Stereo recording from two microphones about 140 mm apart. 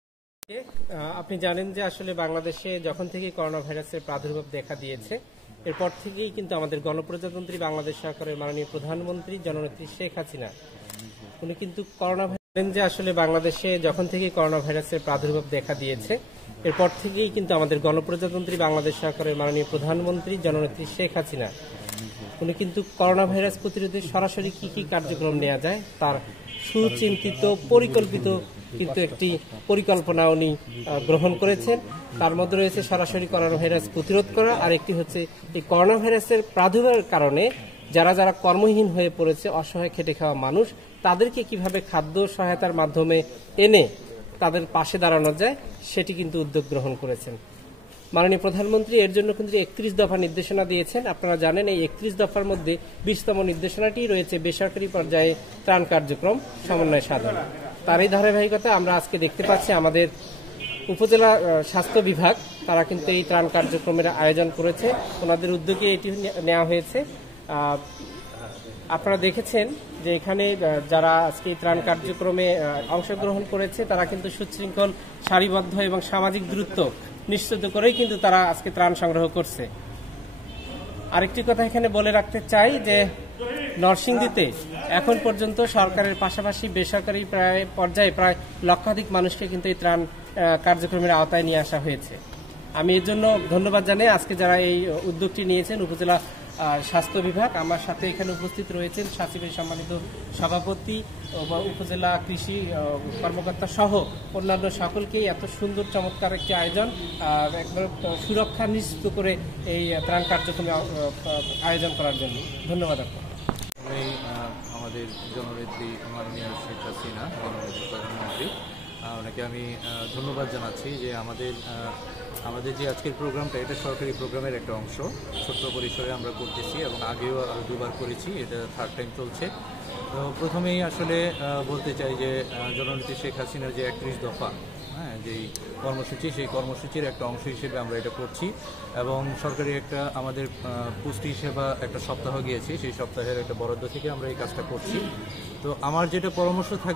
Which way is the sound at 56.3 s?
45° left (ahead or behind).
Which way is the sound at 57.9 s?
30° left (ahead or behind).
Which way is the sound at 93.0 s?
65° left (ahead or behind).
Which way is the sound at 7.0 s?
35° left (ahead or behind).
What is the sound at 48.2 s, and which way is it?
Speech, 35° left (ahead or behind).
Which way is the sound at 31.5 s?
30° left (ahead or behind).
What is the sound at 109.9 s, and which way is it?
Speech, 30° left (ahead or behind).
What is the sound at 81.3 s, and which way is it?
A man's voice, 20° left (ahead or behind).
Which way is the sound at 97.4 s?
25° left (ahead or behind).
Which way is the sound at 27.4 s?
70° left (ahead or behind).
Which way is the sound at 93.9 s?
25° left (ahead or behind).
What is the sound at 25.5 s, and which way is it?
Speech, 25° left (ahead or behind).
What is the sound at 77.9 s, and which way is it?
A man's voice, 20° left (ahead or behind).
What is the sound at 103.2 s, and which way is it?
A man's voice, 25° left (ahead or behind).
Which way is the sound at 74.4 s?
60° left (ahead or behind).